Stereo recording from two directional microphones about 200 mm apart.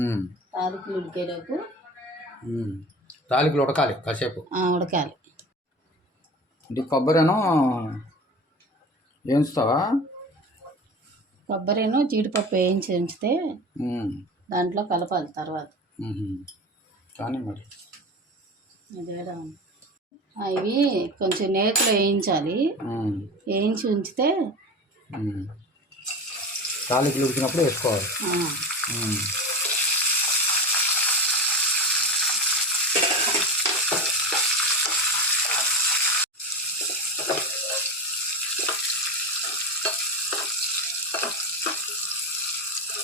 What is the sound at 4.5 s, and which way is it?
Speech, 40° right (ahead or behind).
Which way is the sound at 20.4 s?
45° right (ahead or behind).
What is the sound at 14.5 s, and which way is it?
Speech, 45° right (ahead or behind).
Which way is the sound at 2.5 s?
10° left (ahead or behind).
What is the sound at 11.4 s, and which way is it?
Speech, 50° right (ahead or behind).